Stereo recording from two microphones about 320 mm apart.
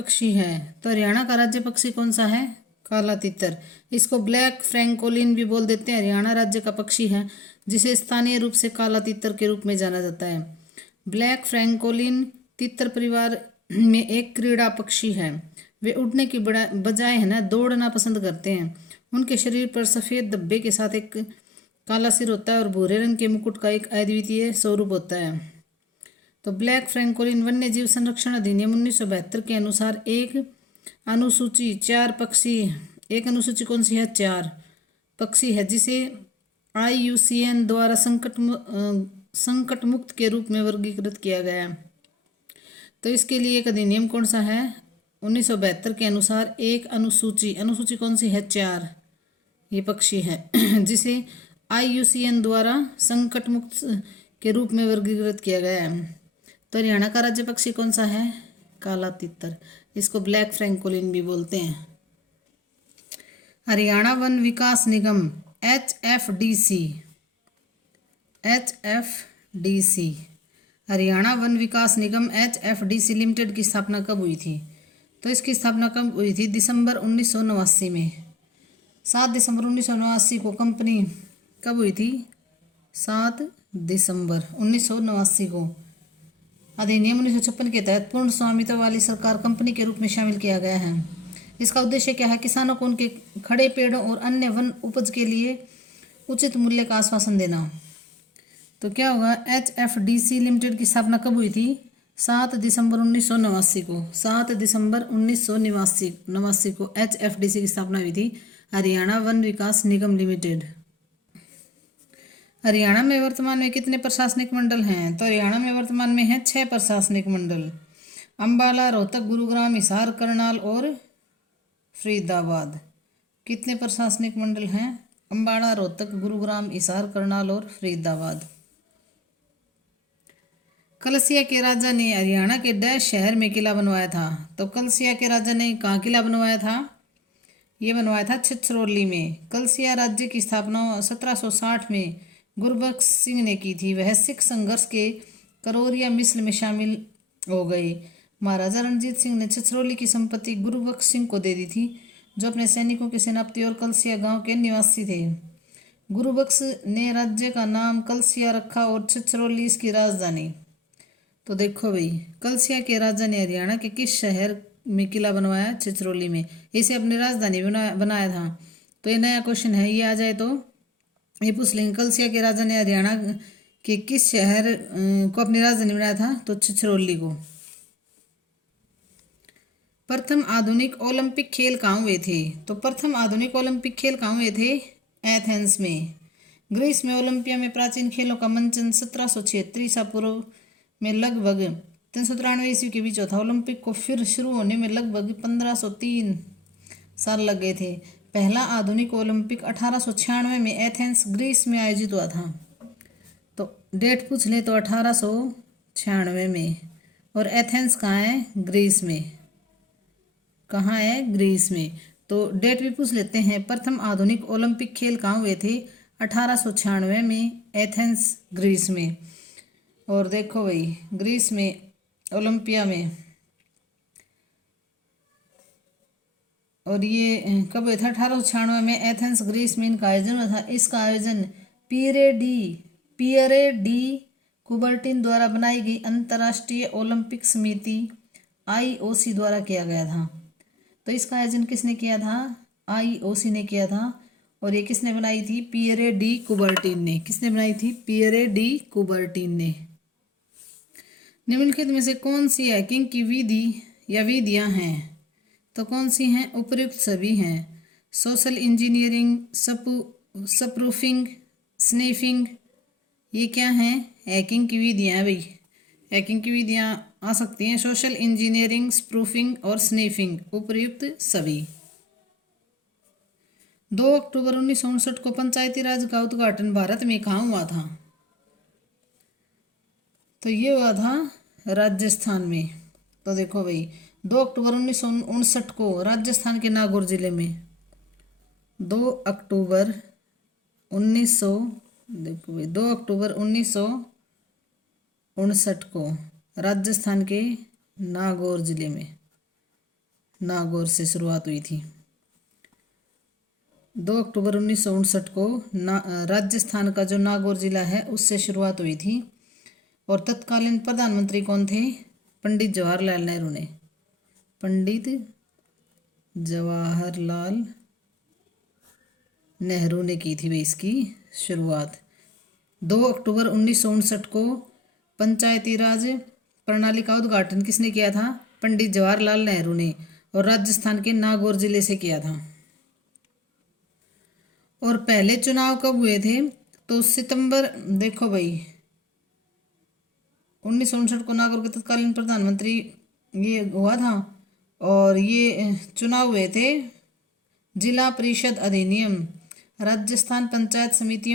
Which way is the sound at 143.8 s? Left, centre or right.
Right.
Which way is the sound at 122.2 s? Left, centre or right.
Right.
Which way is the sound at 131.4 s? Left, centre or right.
Right.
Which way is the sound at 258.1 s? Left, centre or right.
Centre.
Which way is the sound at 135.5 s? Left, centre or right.
Centre.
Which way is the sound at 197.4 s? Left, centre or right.
Right.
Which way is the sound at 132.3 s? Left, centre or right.
Centre.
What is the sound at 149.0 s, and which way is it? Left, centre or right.
Speech, right.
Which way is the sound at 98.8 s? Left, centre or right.
Centre.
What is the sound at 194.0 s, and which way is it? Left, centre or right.
A woman's voice, right.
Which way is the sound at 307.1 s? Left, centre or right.
Right.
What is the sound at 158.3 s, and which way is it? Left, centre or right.
Speech, right.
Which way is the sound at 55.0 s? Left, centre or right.
Centre.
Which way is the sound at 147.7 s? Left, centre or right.
Right.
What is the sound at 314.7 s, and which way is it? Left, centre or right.
Speech, right.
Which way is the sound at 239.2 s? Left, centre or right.
Right.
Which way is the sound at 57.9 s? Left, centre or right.
Centre.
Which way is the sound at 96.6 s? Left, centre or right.
Right.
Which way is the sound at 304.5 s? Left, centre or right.
Centre.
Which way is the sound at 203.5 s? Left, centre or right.
Centre.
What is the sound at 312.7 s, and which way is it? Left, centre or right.
Speech, centre.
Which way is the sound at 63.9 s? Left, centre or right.
Right.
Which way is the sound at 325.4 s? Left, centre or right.
Right.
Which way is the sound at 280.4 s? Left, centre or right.
Right.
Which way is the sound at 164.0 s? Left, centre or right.
Centre.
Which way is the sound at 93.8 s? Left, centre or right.
Right.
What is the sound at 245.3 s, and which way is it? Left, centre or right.
Speech, right.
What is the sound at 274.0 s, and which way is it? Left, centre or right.
Speech, centre.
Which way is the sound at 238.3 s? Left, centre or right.
Right.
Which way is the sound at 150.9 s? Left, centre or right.
Right.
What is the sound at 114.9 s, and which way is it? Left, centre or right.
A man's voice, right.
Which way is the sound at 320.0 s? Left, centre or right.
Right.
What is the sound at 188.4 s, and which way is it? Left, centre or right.
A woman's voice, right.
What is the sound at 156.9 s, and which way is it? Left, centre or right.
Speech, right.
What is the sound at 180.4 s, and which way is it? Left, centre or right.
A woman's voice, right.